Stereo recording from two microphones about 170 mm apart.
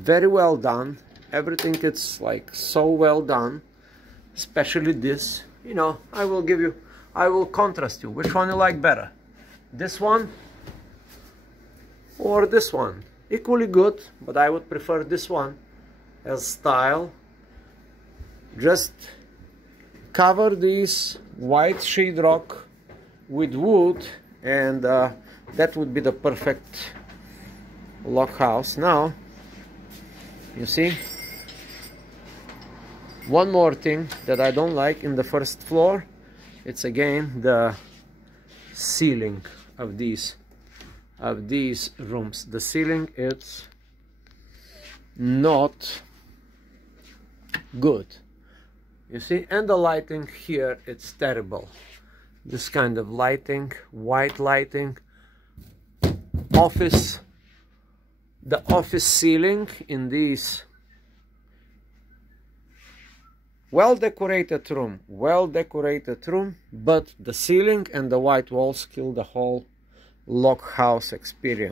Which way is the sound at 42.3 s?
20° right (ahead or behind).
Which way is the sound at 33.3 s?
5° right (ahead or behind).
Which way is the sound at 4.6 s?
10° right (ahead or behind).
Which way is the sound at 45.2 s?
30° right (ahead or behind).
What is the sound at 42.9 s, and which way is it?
Speech, 10° left (ahead or behind).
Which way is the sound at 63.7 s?
5° right (ahead or behind).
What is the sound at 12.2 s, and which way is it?
Speech, 15° right (ahead or behind).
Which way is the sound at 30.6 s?
15° right (ahead or behind).